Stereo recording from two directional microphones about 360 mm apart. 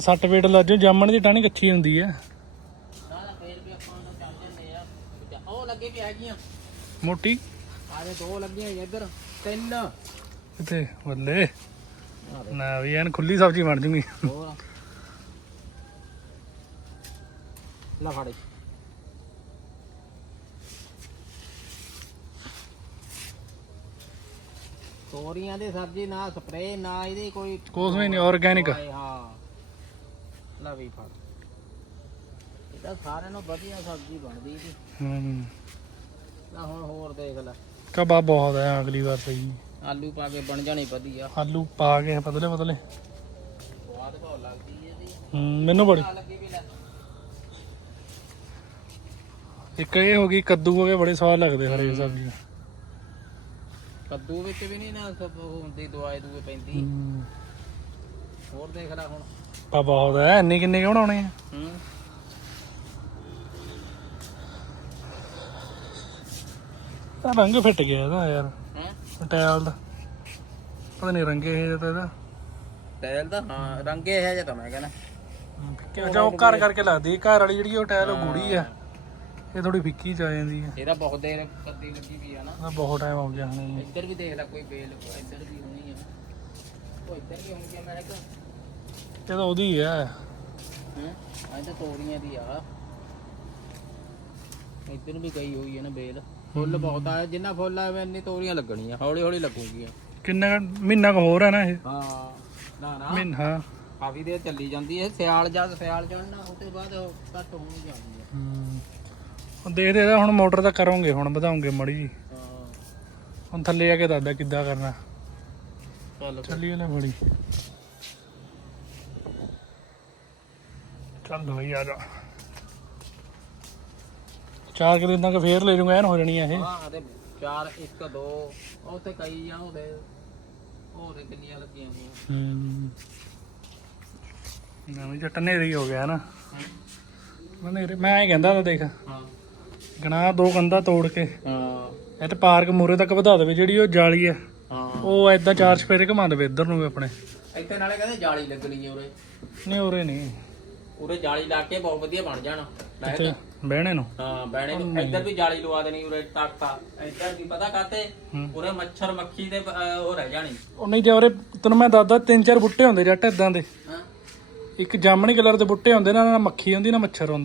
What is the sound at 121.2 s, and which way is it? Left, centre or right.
Speech, centre.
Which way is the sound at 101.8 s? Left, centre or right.
Centre.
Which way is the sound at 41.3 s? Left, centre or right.
Centre.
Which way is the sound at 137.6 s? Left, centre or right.
Centre.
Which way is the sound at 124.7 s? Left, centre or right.
Centre.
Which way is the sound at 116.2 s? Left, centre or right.
Centre.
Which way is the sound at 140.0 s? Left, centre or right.
Centre.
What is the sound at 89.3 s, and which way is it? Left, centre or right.
Speech, centre.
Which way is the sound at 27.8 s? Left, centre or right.
Centre.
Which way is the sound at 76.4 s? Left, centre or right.
Centre.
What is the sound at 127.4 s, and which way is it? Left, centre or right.
Speech, centre.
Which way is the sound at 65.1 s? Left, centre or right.
Centre.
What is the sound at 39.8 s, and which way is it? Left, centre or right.
Speech, right.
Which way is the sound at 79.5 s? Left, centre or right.
Centre.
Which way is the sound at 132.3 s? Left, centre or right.
Centre.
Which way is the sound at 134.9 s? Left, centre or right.
Centre.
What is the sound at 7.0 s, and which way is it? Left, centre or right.
Speech, centre.